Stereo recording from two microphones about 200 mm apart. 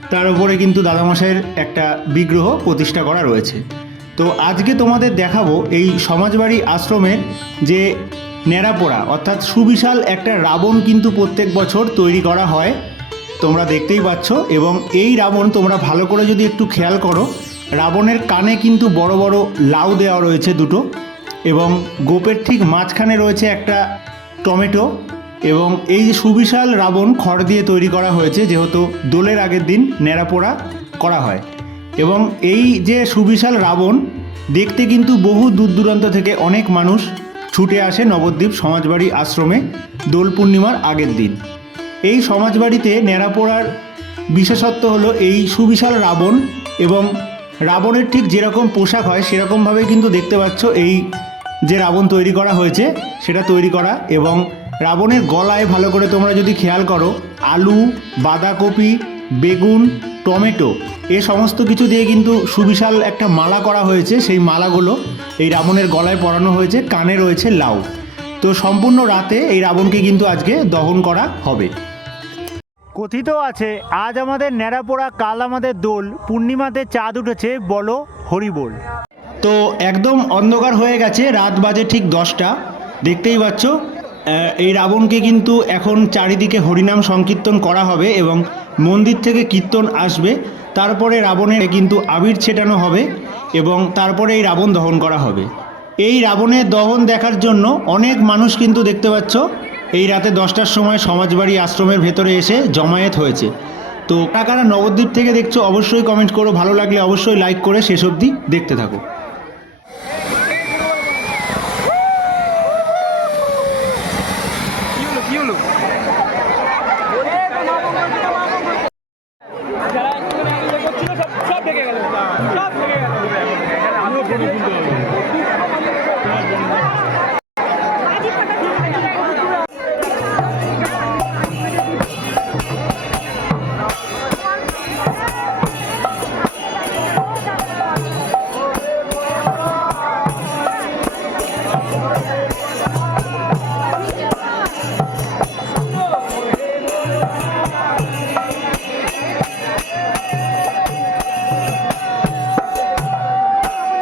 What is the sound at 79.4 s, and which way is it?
Speech, 40° right (ahead or behind).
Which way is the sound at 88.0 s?
35° right (ahead or behind).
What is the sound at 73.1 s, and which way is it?
A man's voice, centre (ahead or behind).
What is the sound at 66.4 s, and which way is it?
Speech, 35° right (ahead or behind).